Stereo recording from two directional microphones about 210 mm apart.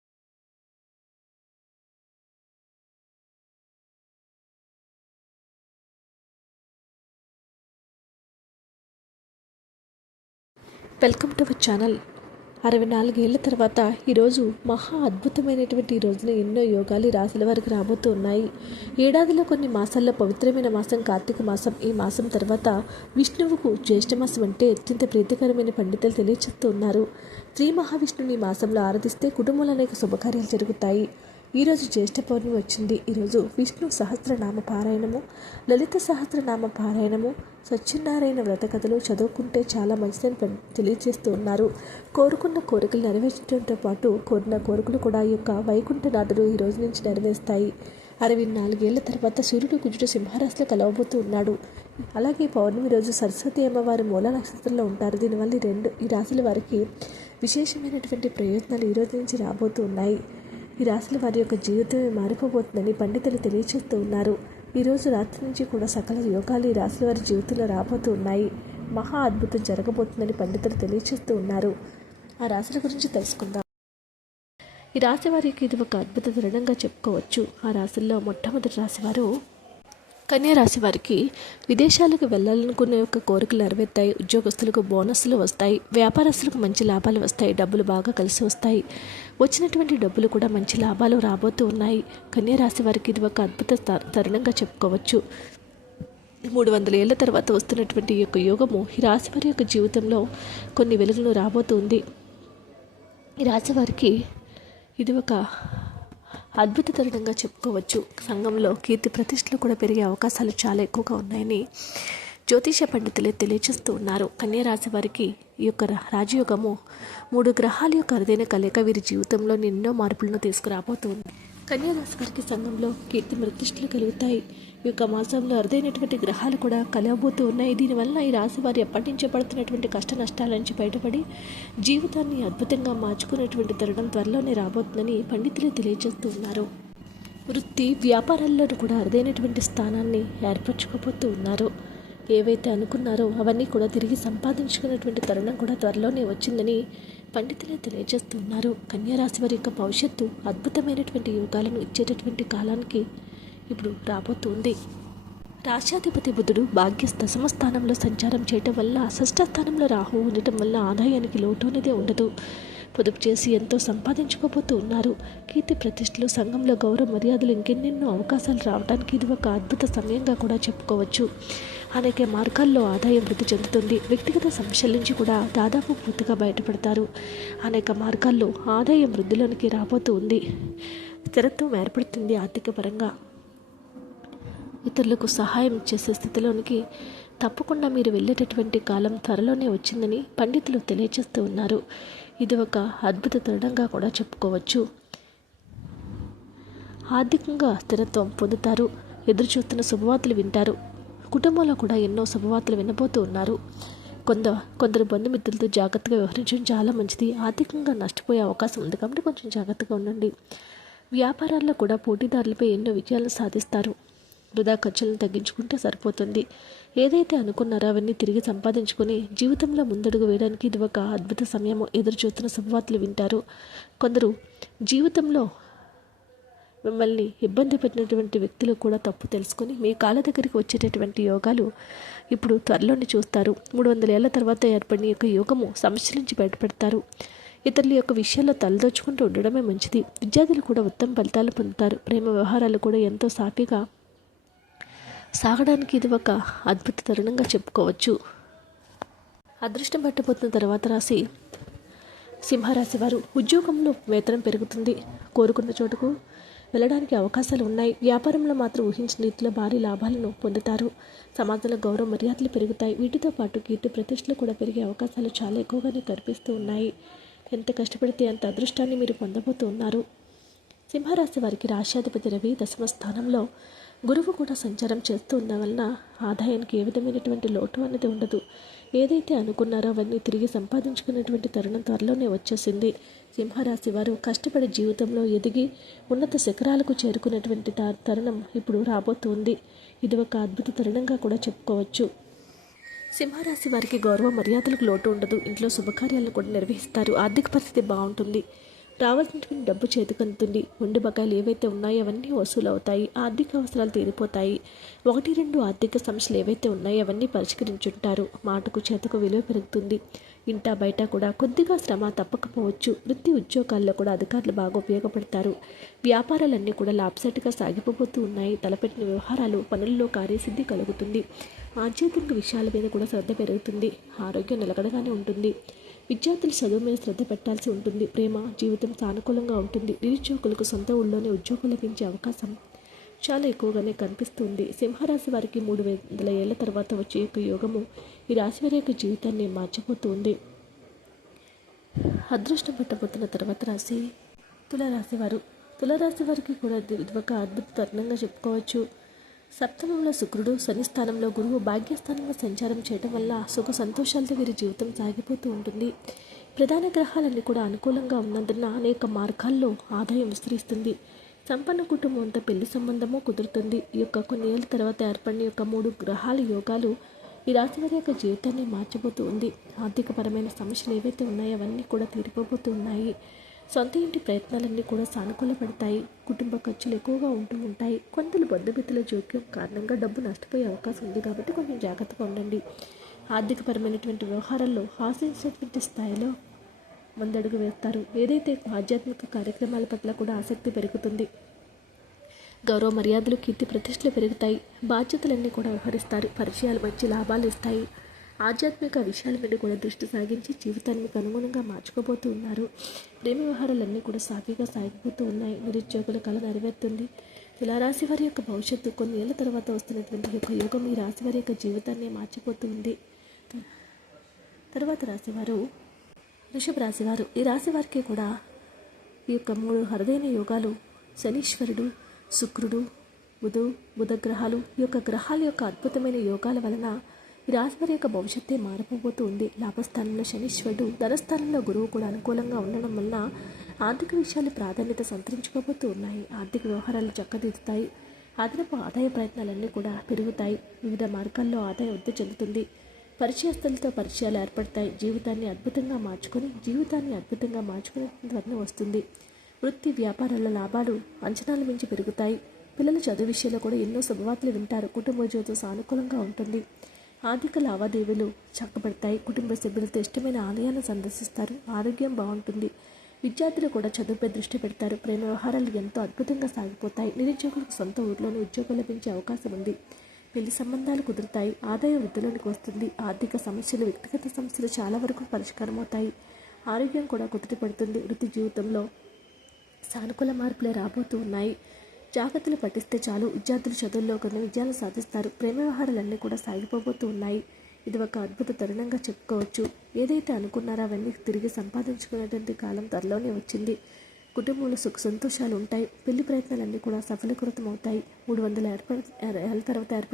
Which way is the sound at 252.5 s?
20° left (ahead or behind).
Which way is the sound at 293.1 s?
40° left (ahead or behind).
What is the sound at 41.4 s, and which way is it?
A woman's voice, 15° left (ahead or behind).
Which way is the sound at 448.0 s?
35° left (ahead or behind).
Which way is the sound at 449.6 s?
20° left (ahead or behind).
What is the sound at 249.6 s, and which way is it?
A woman's voice, 20° left (ahead or behind).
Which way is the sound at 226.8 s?
30° left (ahead or behind).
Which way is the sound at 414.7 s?
30° left (ahead or behind).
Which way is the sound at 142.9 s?
25° left (ahead or behind).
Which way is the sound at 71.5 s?
10° left (ahead or behind).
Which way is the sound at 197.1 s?
30° left (ahead or behind).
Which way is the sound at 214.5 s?
25° left (ahead or behind).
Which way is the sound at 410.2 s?
50° left (ahead or behind).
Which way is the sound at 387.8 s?
35° left (ahead or behind).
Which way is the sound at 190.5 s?
25° left (ahead or behind).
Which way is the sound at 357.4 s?
35° left (ahead or behind).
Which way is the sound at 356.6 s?
30° left (ahead or behind).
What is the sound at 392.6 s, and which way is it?
Speech, 30° left (ahead or behind).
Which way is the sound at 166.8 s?
30° left (ahead or behind).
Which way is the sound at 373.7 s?
30° left (ahead or behind).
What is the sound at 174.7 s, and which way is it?
A woman's voice, 30° left (ahead or behind).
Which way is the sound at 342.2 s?
35° left (ahead or behind).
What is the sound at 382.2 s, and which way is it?
Speech, 35° left (ahead or behind).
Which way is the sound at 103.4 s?
35° left (ahead or behind).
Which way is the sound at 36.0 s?
15° left (ahead or behind).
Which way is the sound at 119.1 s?
25° left (ahead or behind).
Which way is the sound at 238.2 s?
30° left (ahead or behind).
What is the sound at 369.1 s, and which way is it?
Speech, 25° left (ahead or behind).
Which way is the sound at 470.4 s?
20° left (ahead or behind).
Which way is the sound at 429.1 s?
20° left (ahead or behind).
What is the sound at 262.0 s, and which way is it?
A woman's voice, 25° left (ahead or behind).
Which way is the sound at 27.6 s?
15° left (ahead or behind).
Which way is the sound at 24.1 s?
25° left (ahead or behind).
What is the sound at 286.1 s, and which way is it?
A woman's voice, 20° left (ahead or behind).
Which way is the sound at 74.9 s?
35° left (ahead or behind).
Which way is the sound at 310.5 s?
35° left (ahead or behind).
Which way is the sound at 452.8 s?
20° left (ahead or behind).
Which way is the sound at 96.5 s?
35° left (ahead or behind).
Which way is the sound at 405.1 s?
30° left (ahead or behind).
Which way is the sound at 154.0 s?
30° left (ahead or behind).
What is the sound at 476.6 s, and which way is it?
Speech, 20° left (ahead or behind).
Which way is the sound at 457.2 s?
20° left (ahead or behind).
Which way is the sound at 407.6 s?
30° left (ahead or behind).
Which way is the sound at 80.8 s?
25° left (ahead or behind).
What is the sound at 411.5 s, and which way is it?
Speech, 30° left (ahead or behind).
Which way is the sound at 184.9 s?
25° left (ahead or behind).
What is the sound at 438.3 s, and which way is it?
Speech, 20° left (ahead or behind).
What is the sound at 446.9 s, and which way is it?
Speech, 20° left (ahead or behind).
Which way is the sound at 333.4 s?
35° left (ahead or behind).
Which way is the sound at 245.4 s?
30° left (ahead or behind).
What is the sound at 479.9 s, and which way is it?
Speech, 20° left (ahead or behind).